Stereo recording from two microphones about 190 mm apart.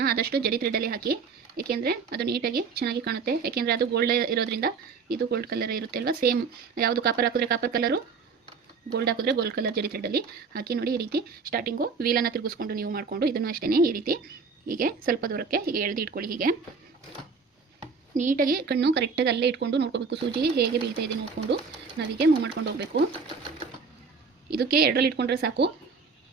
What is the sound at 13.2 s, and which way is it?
Speech, 50° right (ahead or behind).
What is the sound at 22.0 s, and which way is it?
Speech, 65° right (ahead or behind).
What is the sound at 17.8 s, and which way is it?
Speech, 40° right (ahead or behind).